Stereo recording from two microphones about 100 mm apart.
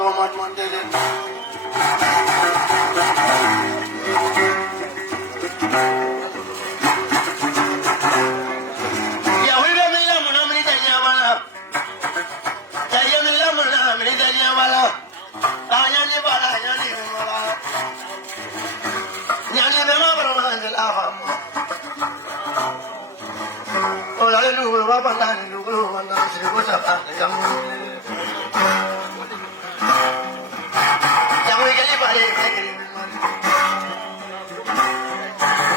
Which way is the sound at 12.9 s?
30° left (ahead or behind).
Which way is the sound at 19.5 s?
30° left (ahead or behind).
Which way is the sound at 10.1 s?
35° left (ahead or behind).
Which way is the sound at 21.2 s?
20° left (ahead or behind).